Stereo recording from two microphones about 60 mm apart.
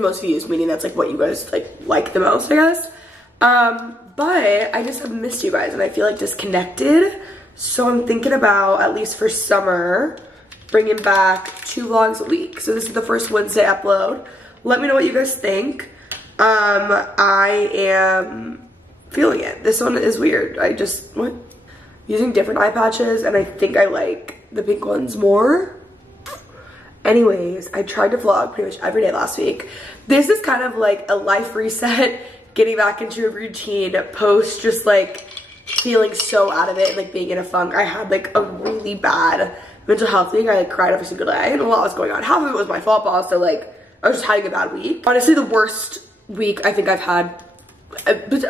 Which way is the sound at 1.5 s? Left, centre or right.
Right.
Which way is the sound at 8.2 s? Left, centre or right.
Centre.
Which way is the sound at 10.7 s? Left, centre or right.
Centre.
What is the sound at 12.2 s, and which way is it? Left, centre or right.
A woman's voice, right.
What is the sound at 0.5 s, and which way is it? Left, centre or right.
Speech, centre.